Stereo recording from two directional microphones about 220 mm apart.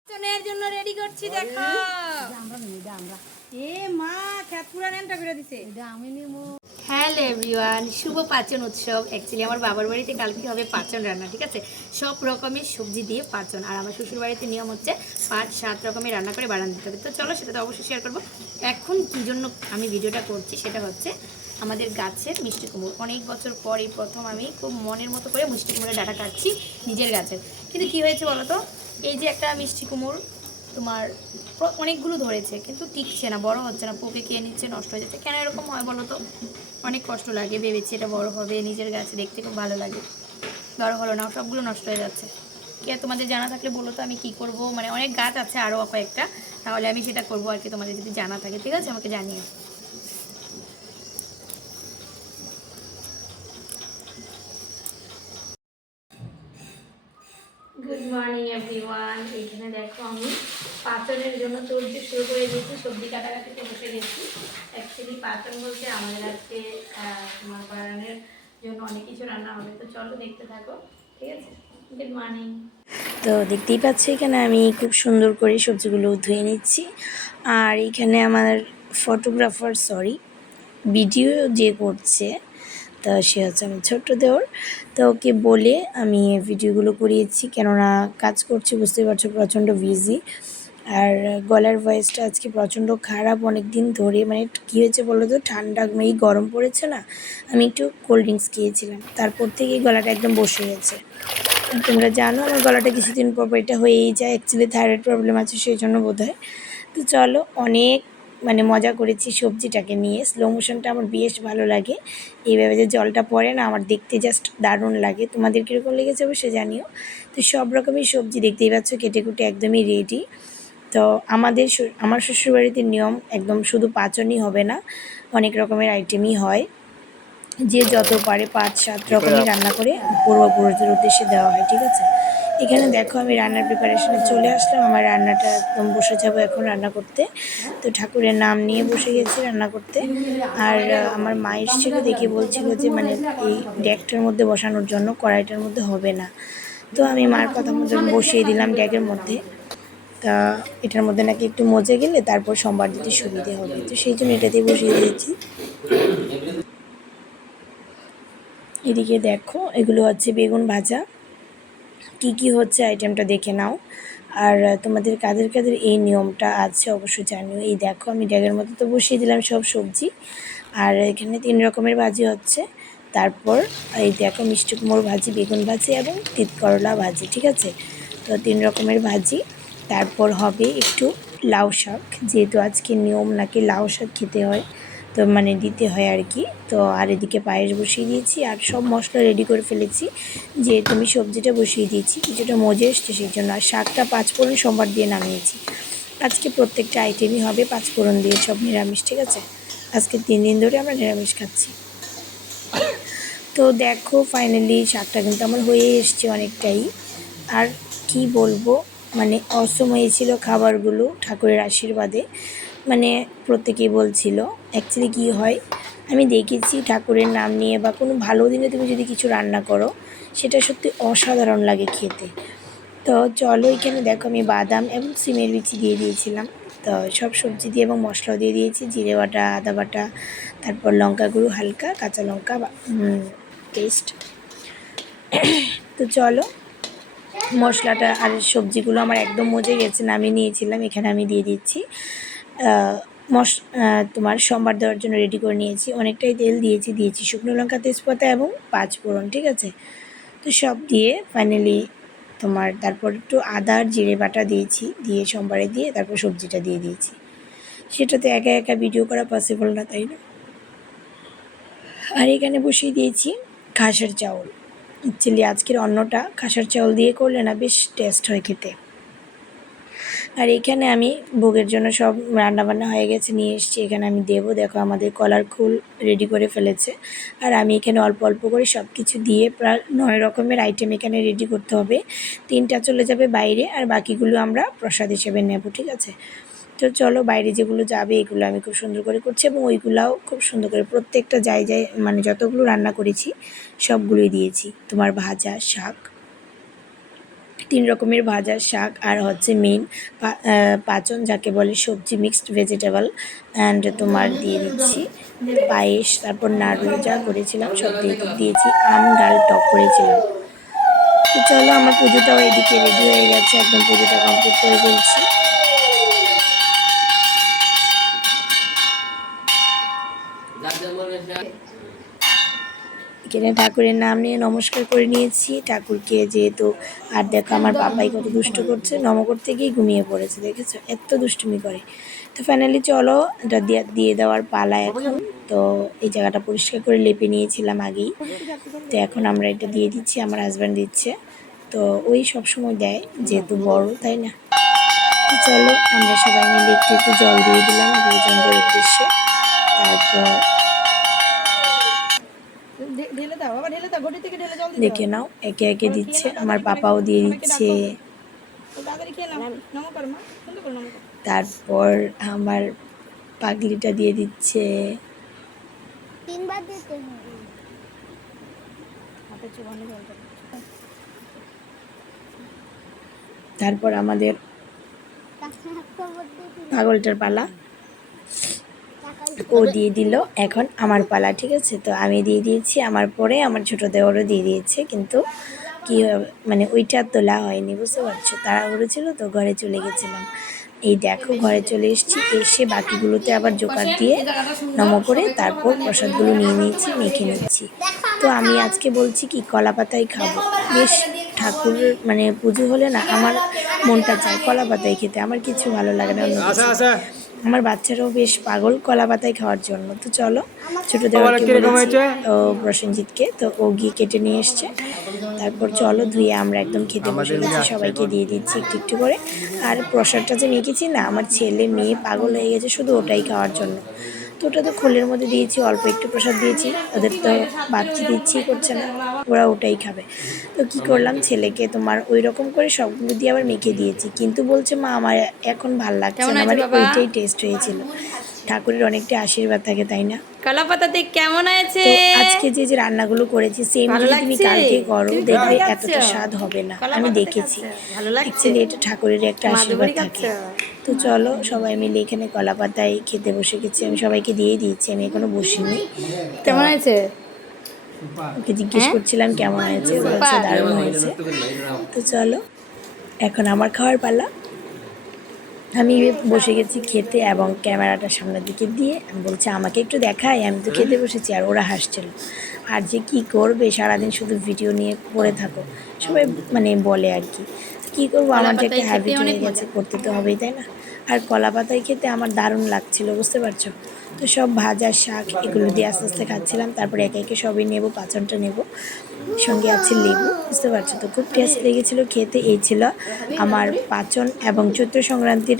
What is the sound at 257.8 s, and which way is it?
Speech, 5° left (ahead or behind).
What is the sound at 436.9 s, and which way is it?
Speech, 10° left (ahead or behind).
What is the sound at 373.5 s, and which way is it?
A woman's voice, 15° left (ahead or behind).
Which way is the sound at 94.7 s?
10° left (ahead or behind).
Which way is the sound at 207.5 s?
10° left (ahead or behind).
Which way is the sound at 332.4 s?
10° left (ahead or behind).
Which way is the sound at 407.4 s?
10° left (ahead or behind).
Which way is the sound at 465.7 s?
5° left (ahead or behind).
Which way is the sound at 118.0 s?
10° left (ahead or behind).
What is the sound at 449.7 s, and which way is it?
A woman's voice, 10° right (ahead or behind).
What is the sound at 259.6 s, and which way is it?
Speech, 10° left (ahead or behind).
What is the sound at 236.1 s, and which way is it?
Speech, 5° left (ahead or behind).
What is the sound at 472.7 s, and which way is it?
Speech, 5° left (ahead or behind).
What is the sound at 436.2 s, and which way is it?
Speech, centre (ahead or behind).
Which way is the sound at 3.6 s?
10° left (ahead or behind).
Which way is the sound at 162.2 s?
10° left (ahead or behind).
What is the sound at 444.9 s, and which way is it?
Speech, 10° left (ahead or behind).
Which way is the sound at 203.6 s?
10° left (ahead or behind).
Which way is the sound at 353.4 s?
20° left (ahead or behind).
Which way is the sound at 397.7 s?
5° right (ahead or behind).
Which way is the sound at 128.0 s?
5° right (ahead or behind).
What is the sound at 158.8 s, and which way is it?
A woman's voice, 10° left (ahead or behind).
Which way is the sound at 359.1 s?
25° left (ahead or behind).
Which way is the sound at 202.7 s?
Centre (ahead or behind).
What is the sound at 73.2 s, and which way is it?
Speech, 10° left (ahead or behind).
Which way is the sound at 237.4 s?
5° left (ahead or behind).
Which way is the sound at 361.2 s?
10° left (ahead or behind).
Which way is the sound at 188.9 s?
10° left (ahead or behind).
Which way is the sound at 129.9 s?
10° left (ahead or behind).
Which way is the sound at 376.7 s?
20° left (ahead or behind).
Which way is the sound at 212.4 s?
10° left (ahead or behind).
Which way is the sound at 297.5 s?
5° left (ahead or behind).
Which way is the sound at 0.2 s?
5° left (ahead or behind).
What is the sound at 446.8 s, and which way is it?
A woman's voice, 10° right (ahead or behind).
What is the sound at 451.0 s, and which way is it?
Speech, 5° left (ahead or behind).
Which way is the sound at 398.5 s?
10° left (ahead or behind).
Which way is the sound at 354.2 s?
15° left (ahead or behind).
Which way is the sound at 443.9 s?
10° right (ahead or behind).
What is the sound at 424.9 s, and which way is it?
Speech, 10° left (ahead or behind).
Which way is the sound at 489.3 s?
10° left (ahead or behind).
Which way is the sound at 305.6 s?
10° left (ahead or behind).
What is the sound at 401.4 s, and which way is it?
Speech, 10° left (ahead or behind).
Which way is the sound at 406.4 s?
25° left (ahead or behind).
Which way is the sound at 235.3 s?
5° left (ahead or behind).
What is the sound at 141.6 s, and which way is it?
A woman's voice, 10° left (ahead or behind).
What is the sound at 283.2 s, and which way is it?
Speech, 10° left (ahead or behind).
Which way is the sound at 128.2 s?
10° left (ahead or behind).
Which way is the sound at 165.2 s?
10° left (ahead or behind).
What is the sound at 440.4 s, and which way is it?
Speech, 5° right (ahead or behind).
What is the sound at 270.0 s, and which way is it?
Speech, 10° left (ahead or behind).